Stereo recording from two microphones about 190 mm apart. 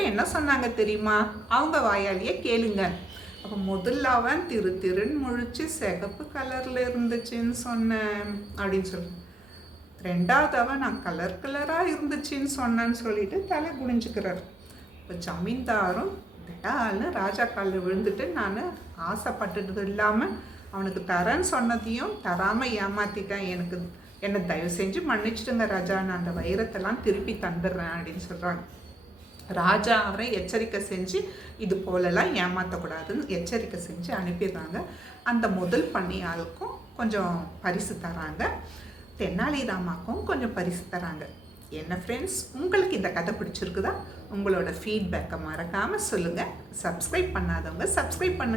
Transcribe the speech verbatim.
என்ன சொன்னாங்க தெரியுமா? அவங்க வாயாலேயே கேளுங்க. அப்போ முதல்ல அவன் திரு திருன்னு முழிச்சு சிகப்பு கலரில் இருந்துச்சுன்னு சொன்னேன் அப்படின்னு சொல்லு. ரெண்டாவது அவன் நான் கலர் கலராக இருந்துச்சுன்னு சொன்னேன்னு சொல்லிட்டு தலை குனிஞ்சுக்கிறார். இப்போ ஜமீன்தாரும் டடால்னு ராஜா காலில் விழுந்துட்டு நான் ஆசைப்பட்டுட்டு இல்லாமல் அவனுக்கு தரேன்னு சொன்னதையும் தராமல் ஏமாற்றிட்டேன், எனக்கு என்னை தயவு செஞ்சு மன்னிச்சிடுங்க ராஜா, நான் அந்த வைரத்தெல்லாம் திருப்பி தந்துடுறேன் அப்படின்னு சொல்கிறாங்க. ராஜா அவரை எச்சரிக்கை செஞ்சு இது போலெல்லாம் ஏமாற்றக்கூடாதுன்னு எச்சரிக்கை செஞ்சு அனுப்பிடுறாங்க. அந்த முதல் பணியாளுக்கும் கொஞ்சம் பரிசு தராங்க, தென்னாலிராமாக்கும் கொஞ்சம் பரிசு தராங்க. என்ன ஃப்ரெண்ட்ஸ், உங்களுக்கு இந்த கதை பிடிச்சிருக்குதா? உங்களோட ஃபீட்பேக்கை மறக்காமல் சொல்லுங்கள். சப்ஸ்கிரைப் பண்ணாதவங்க சப்ஸ்கிரைப் பண்ணுங்கள்.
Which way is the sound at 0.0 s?
Centre (ahead or behind).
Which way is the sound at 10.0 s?
Centre (ahead or behind).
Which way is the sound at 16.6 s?
Centre (ahead or behind).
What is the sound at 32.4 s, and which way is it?
A woman's voice, centre (ahead or behind).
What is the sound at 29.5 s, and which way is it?
A woman's voice, 5° left (ahead or behind).